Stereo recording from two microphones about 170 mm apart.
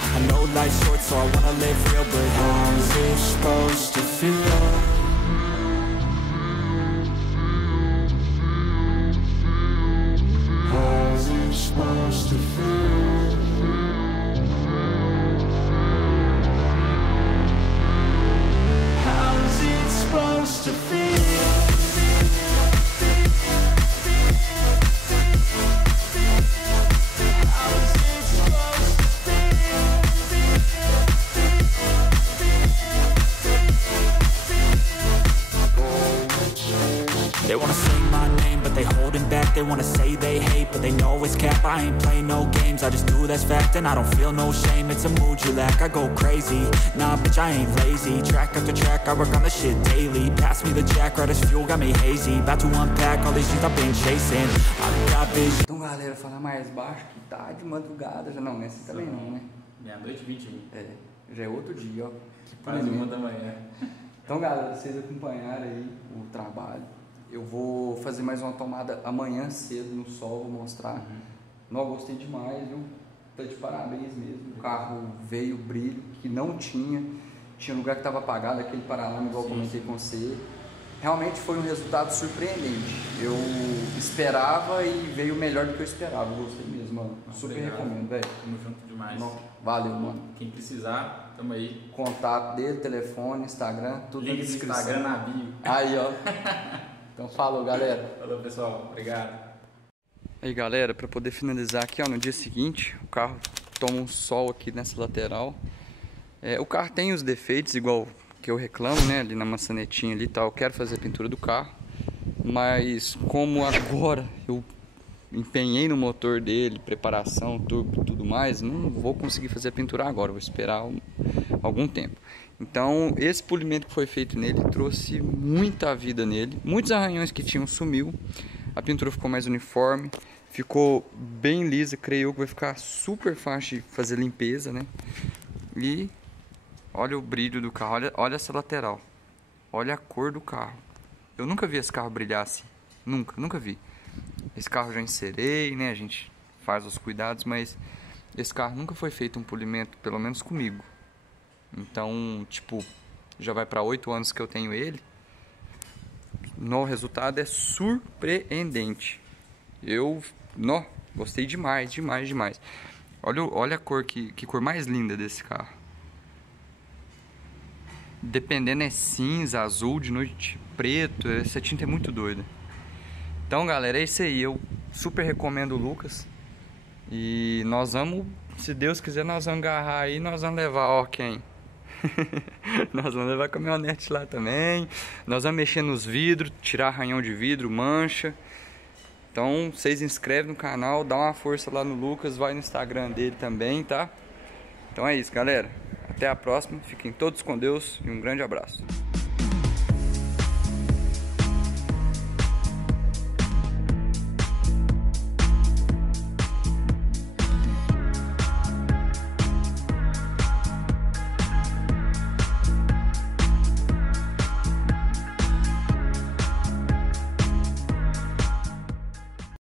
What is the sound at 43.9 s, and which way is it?
Music, centre (ahead or behind).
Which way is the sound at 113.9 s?
40° left (ahead or behind).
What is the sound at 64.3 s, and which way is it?
A man's voice, 15° left (ahead or behind).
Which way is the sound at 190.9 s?
15° left (ahead or behind).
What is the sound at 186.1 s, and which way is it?
Speech, 5° left (ahead or behind).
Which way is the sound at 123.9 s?
35° left (ahead or behind).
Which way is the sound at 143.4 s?
15° left (ahead or behind).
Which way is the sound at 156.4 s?
15° left (ahead or behind).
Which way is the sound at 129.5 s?
10° left (ahead or behind).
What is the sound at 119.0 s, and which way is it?
Speech, 25° left (ahead or behind).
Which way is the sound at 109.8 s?
10° left (ahead or behind).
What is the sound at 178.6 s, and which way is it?
Speech, 10° right (ahead or behind).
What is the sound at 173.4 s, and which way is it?
Speech, 5° left (ahead or behind).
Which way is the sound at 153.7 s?
30° left (ahead or behind).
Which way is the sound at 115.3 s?
25° left (ahead or behind).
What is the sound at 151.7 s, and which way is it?
Speech, 30° left (ahead or behind).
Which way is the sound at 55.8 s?
15° left (ahead or behind).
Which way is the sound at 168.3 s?
5° left (ahead or behind).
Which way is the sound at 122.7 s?
15° left (ahead or behind).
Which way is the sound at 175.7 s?
20° left (ahead or behind).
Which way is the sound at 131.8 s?
5° left (ahead or behind).